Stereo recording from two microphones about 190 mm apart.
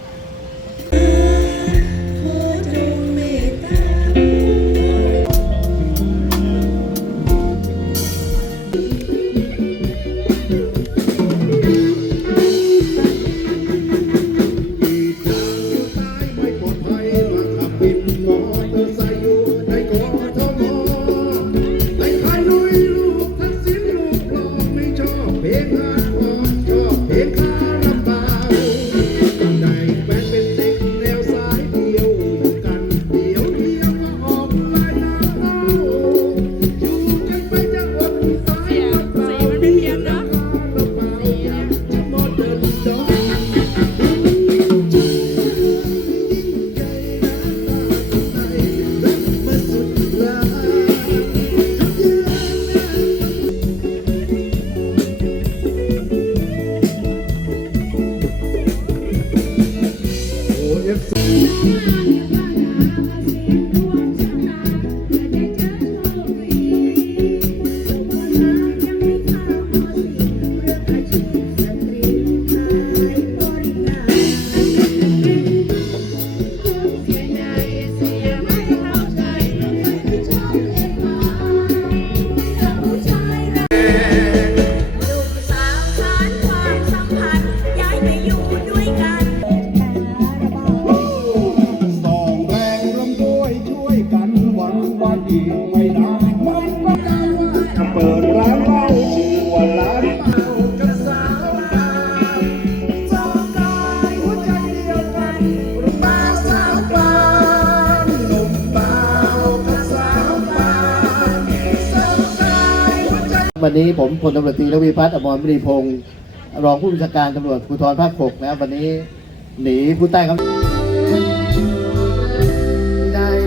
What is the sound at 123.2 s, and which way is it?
Music, 25° left (ahead or behind).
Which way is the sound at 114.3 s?
25° left (ahead or behind).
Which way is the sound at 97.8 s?
45° right (ahead or behind).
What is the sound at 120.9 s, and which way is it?
Music, 25° left (ahead or behind).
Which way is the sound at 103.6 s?
50° right (ahead or behind).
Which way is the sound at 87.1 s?
55° right (ahead or behind).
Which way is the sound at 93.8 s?
35° right (ahead or behind).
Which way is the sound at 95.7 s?
35° right (ahead or behind).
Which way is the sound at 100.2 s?
60° right (ahead or behind).